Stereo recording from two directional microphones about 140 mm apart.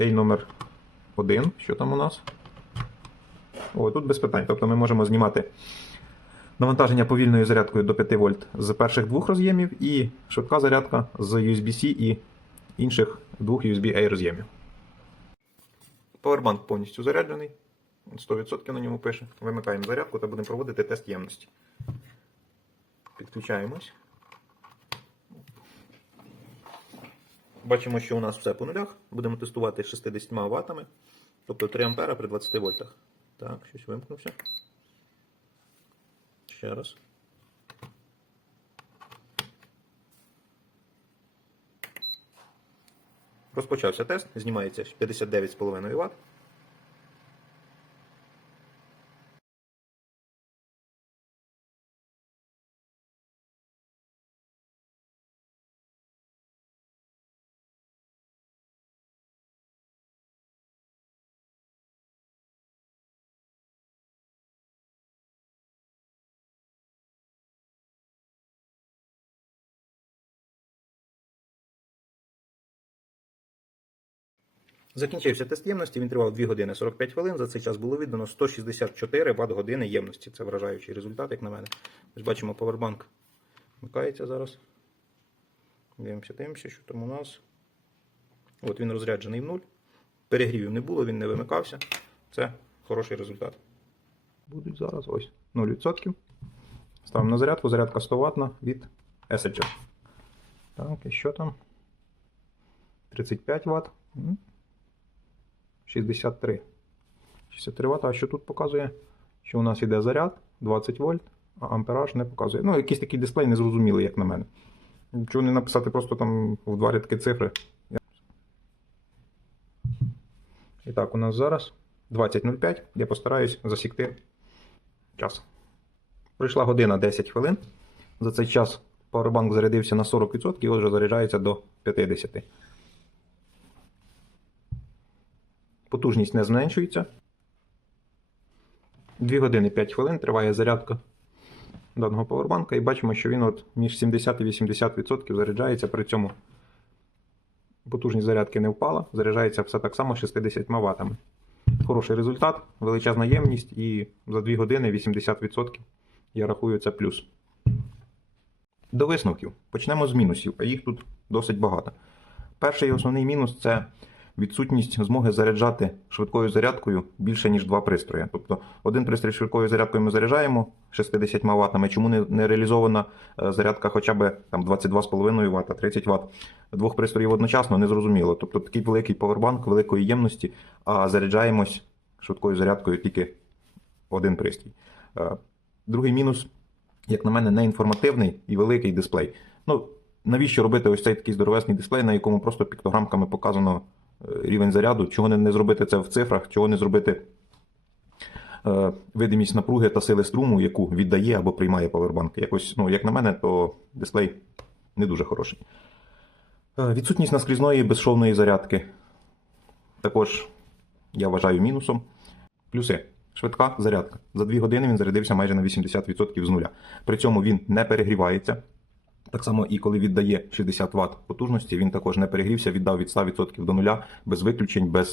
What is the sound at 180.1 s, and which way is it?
Speech, 30° left (ahead or behind).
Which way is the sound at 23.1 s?
20° right (ahead or behind).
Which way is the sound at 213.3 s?
35° left (ahead or behind).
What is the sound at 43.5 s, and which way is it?
Speech, 15° right (ahead or behind).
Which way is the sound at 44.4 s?
30° right (ahead or behind).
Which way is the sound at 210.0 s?
20° left (ahead or behind).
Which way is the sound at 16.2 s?
Centre (ahead or behind).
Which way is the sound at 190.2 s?
30° left (ahead or behind).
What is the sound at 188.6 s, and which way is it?
Speech, 10° left (ahead or behind).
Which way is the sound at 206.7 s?
25° left (ahead or behind).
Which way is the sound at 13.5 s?
15° left (ahead or behind).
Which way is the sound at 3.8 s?
25° left (ahead or behind).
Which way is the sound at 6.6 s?
25° left (ahead or behind).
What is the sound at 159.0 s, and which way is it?
Speech, 10° left (ahead or behind).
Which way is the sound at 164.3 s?
25° left (ahead or behind).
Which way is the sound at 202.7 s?
30° left (ahead or behind).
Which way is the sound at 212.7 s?
15° left (ahead or behind).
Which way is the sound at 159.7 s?
30° left (ahead or behind).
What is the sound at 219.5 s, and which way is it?
Speech, 35° left (ahead or behind).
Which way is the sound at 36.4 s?
40° right (ahead or behind).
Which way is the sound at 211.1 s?
30° left (ahead or behind).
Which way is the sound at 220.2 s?
20° left (ahead or behind).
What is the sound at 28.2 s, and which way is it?
Speech, 25° right (ahead or behind).